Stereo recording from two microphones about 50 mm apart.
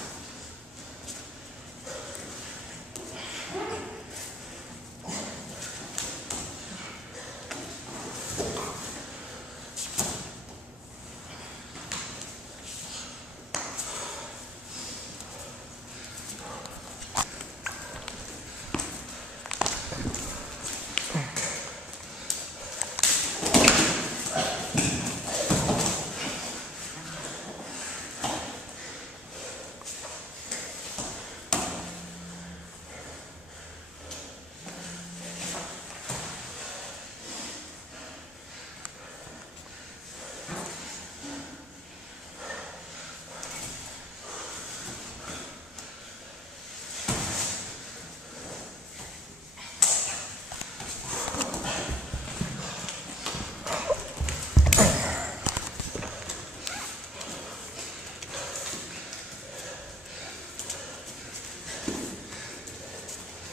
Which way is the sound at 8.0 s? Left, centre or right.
Centre.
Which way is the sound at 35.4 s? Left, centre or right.
Centre.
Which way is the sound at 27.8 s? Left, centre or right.
Centre.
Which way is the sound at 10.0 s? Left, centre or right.
Centre.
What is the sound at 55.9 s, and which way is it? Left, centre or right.
Clip-clop, centre.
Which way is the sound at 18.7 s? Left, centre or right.
Centre.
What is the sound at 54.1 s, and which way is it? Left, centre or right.
Music, centre.